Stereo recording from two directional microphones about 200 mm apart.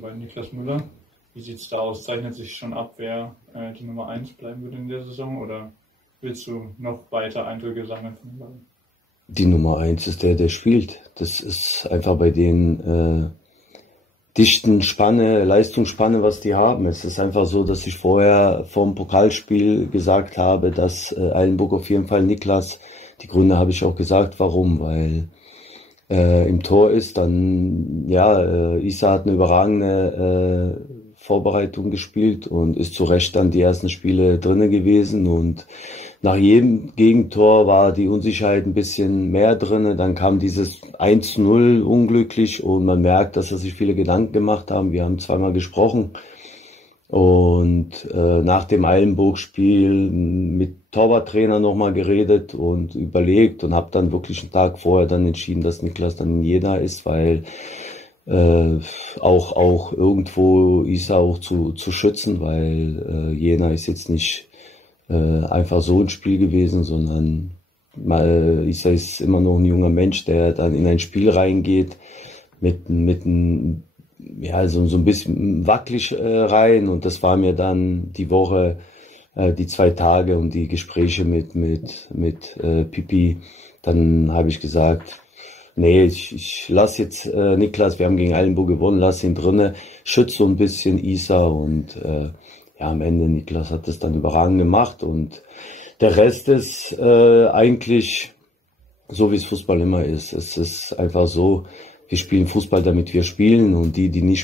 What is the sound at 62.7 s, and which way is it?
Speech, 35° left (ahead or behind).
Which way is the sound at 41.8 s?
35° left (ahead or behind).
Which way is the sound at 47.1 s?
35° left (ahead or behind).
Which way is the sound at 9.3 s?
35° left (ahead or behind).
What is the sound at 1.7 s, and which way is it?
Speech, 35° right (ahead or behind).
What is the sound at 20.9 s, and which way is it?
Speech, 35° left (ahead or behind).